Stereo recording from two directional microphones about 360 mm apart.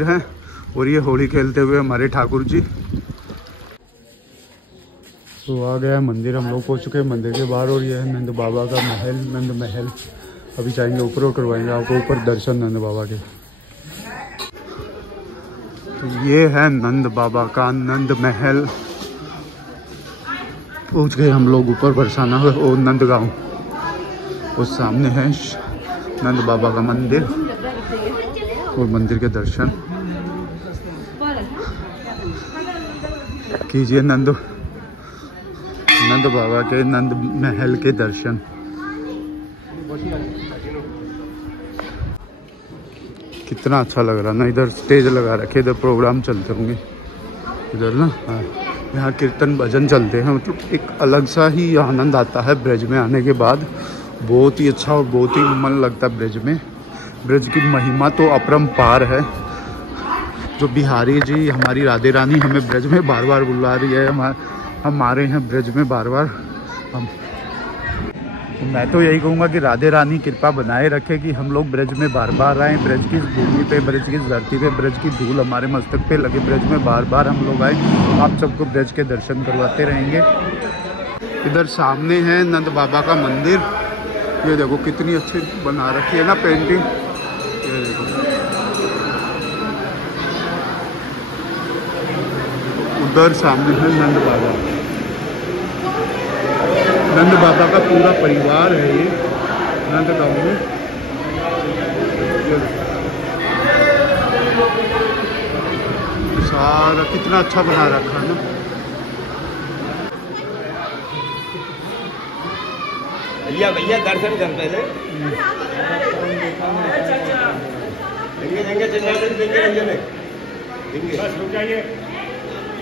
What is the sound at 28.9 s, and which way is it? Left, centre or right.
Speech, centre.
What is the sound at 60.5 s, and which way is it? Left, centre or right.
A man's voice, centre.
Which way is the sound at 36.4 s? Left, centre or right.
Centre.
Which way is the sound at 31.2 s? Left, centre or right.
Right.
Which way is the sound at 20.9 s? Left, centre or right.
Centre.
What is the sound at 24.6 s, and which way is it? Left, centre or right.
Speech, centre.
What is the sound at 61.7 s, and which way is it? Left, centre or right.
Speech, centre.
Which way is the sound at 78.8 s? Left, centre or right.
Centre.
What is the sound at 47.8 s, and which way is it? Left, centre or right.
A man's voice, centre.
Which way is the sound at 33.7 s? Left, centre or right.
Centre.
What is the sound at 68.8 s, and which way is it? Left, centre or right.
Speech, centre.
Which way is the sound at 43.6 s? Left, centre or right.
Centre.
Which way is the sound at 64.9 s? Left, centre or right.
Centre.